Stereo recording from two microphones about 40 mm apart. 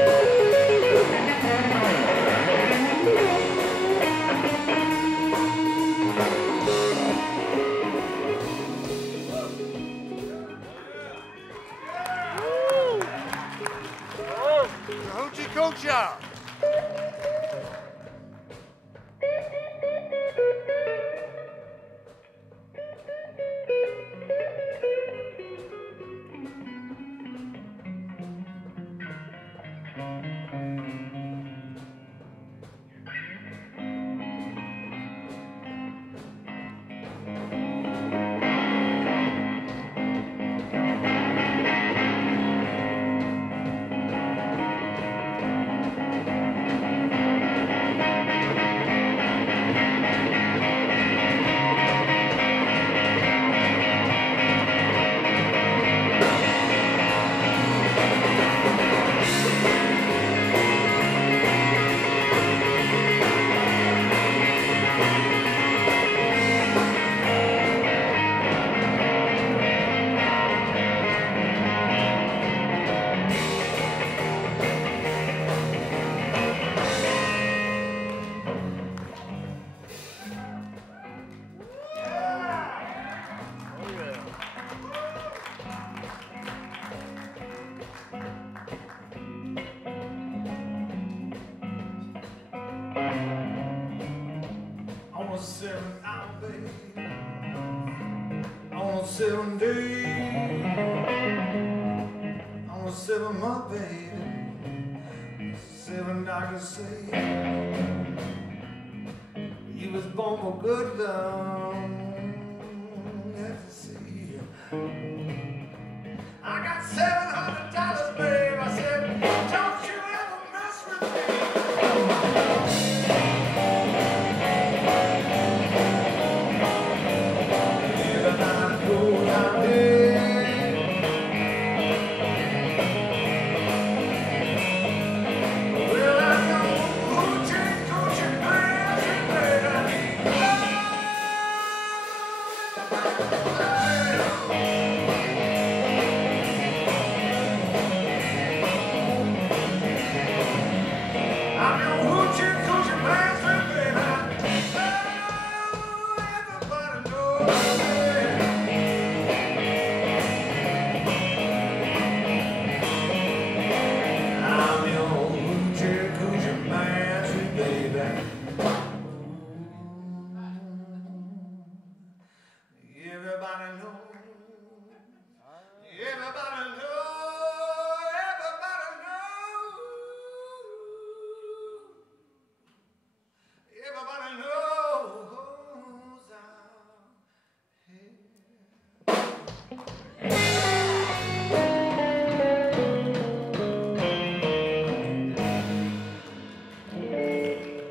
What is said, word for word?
Culture. Seven days on a seven month, baby, seven doctors say you was born for good love. Let's see, I got seven hundred dollars, babe. I said, don't you ever mess with me.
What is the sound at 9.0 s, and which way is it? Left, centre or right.
Music, centre.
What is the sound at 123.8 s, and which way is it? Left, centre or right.
Music, centre.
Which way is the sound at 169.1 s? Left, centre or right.
Centre.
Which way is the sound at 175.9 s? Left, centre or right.
Centre.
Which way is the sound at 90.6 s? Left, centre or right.
Centre.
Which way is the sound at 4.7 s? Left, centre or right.
Left.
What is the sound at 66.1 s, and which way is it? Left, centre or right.
Music, left.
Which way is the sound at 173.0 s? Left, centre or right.
Centre.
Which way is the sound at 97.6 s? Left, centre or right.
Centre.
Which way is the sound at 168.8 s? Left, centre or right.
Centre.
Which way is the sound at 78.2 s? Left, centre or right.
Centre.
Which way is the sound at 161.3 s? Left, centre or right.
Centre.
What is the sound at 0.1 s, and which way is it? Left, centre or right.
Music, left.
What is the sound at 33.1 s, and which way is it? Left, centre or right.
Music, left.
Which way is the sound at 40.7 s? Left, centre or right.
Left.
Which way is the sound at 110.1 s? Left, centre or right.
Centre.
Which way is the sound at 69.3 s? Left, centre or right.
Left.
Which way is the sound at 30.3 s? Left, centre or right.
Left.